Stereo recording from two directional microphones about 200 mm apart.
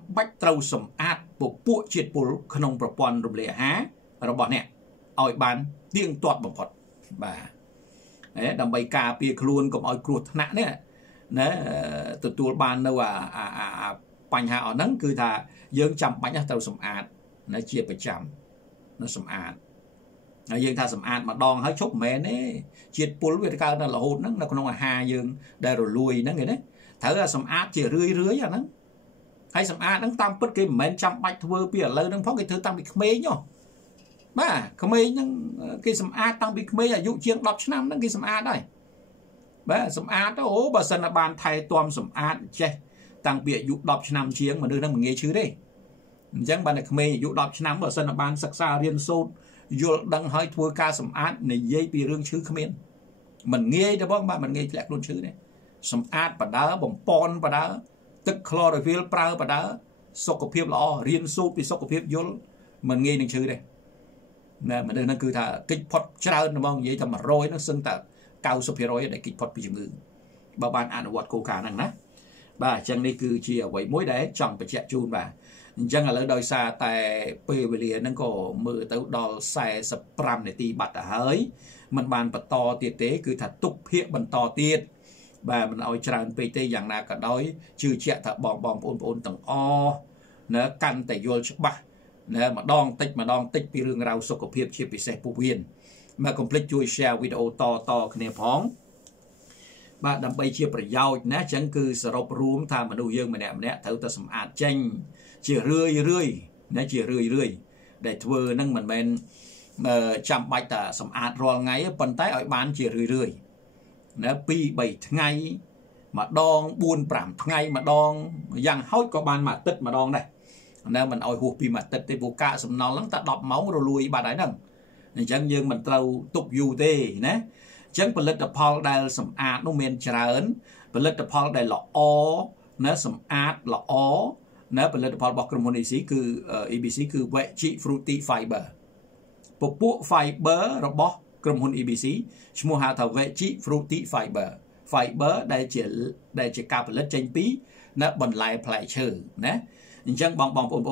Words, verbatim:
bách trâu sầm át bộ bộ triệt bộ khungประปอนรวมเลยฮะเราบอกเนี่ยเอาบานเตียงตอดบ่พอดบ่าเนี่ยดำใบกาเปียครูนกับเอาครูธนะเนี่ยนะตัวตัวบานนะว่าอ่าอ่าปัญหาอันนั้นคือถ้ายังจำปัญหาเราสมอาดนะเชียร์ประจำนะสมอาดนะยังถ้าสมอาดมาดองให้ชกแม่เนี่ยเชียร์ปูลุยตะการนั่นละโหดนั่นนะคนน้องหายังได้รลุยนั่นไงเนี่ยถ้าเราสมอาดเชียร์เรื่อยเรื่อยอย่างนั้นให้สมอาดนั่งตามปิดเกมเหมือนจำใบทัวร์เปลี่ยนเลยนั่งเพราะไอ้เธอตามไปเขมรเนาะบ้าเขมรนั่งไอ้สมอาดตามไปเขมรอายุเชียงดับชนะนั่งไอ้สมอาดได้บ้าสมอาดโอ้บาสนาบานไทยตอมสมอาดใช่ตั้งเปียยุดดับชนะเชียงมาเดินนั่งมึงเงี้ยชื่อได้ยังบานเขมรยุดดับชนะบาสนาบานศึกษาเรียนโซดยุดดังให้ทัวร์การสมอาดในเย่ปีเรื่องชื่อเขมรมันเงี้ยจะบอกว่ามันเงี้ยแหลกล้นชื่อเนี่ยสมอาดปะดาบ่มปอนปะดาตึกคลอโรฟิลปลาปะดาสกปรกล้อเรียนสูบไปสกปรกยลมันเงี้ยหนึ่งชื่อเลยนะมันเดินนั่นคือถ้ากิจพอดเช้านะมองยี่ทำมาโรยนั่งซึ่งแต่เก้าสิบร้อยได้กิจพอดปีจมูกบาบานอ่านวัดโคกานั่งนะบ่าจังนี่คือเชียร์ไว้มวยได้จังไปเชียร์จูนบ่าจังอะไรโดยซาแต่เปย์เวลีนั่นก็มือเต้าดอลใส่สปรัมในตีบัตรเฮ้ยมันบานปะตอเตี้ยเต้คือถ้าตุกเพียบันตอเตี้ยบ่ามันเอาจานไปเตยอย่างนาก็ได้ชื่อเชียร์ถ้าบองบองปนปนต่างอ้อเนื้อกันแต่โยนฉบับเนื้อมาดองติดมาดองติดปีเรื่องเราสกปรกเชียร์ไปเสพผู้เวียนมาคอมพลีทช่วยแชร์วิดีโอต่อต่อคะแนนพ้องบ่าดำไปเชียร์ประโยชน์นะจังคือสรุปรวมทางมาดูเยอะมาเนี่ยเนี่ยเท่าแต่สมอาดเจงเชียร์เรื่อยเรื่อยนะเชียร์เรื่อยเรื่อยได้ทัวร์นั่งมันเป็นจำใบแต่สมอาดรอไงปันท้ายเอาบ้านเชียร์เรื่อยเรื่อยนะปีใบไงมาดองบุญปรามไงมาดองยังเฮาก็บานมาติดมาดองได้นะมันเอาหัวปีมาติดในบุกกะสมนองหลังตัดดอกเมาเราลุยบาดได้นั่งจังยังมันเราตุกอยู่เต้นะจังผลิตภัณฑ์ได้สมอาดนุ่มเมียนเจริญผลิตภัณฑ์ได้หล่ออ้อนะสมอาดหล่ออ้อนะผลิตภัณฑ์บอกกรมนิสีคือเอ่อ อี บี ซี คือเวจิฟรุติไฟเบอร์ปกปุ๊ไฟเบอร์ระบบกรมหุ่น อี บี ซี ชั่วโมงหาเท่าเวจิฟรุติไฟเบอร์ไฟเบอร์ได้เจได้เจการผลิตเจนปีนะบนลายพลายเชอร์นะจังบองบอง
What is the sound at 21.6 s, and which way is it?
Speech, 10° left (ahead or behind).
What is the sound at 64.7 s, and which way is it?
Speech, 20° left (ahead or behind).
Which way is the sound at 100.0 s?
15° left (ahead or behind).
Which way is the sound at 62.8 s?
15° left (ahead or behind).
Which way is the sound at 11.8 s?
15° left (ahead or behind).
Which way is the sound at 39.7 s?
15° left (ahead or behind).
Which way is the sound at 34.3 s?
15° left (ahead or behind).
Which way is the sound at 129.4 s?
15° left (ahead or behind).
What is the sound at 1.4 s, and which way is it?
Speech, 15° left (ahead or behind).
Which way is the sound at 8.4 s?
15° left (ahead or behind).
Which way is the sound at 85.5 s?
15° left (ahead or behind).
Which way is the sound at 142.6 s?
15° left (ahead or behind).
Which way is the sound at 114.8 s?
10° left (ahead or behind).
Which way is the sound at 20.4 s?
15° left (ahead or behind).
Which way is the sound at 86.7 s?
15° left (ahead or behind).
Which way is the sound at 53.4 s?
15° left (ahead or behind).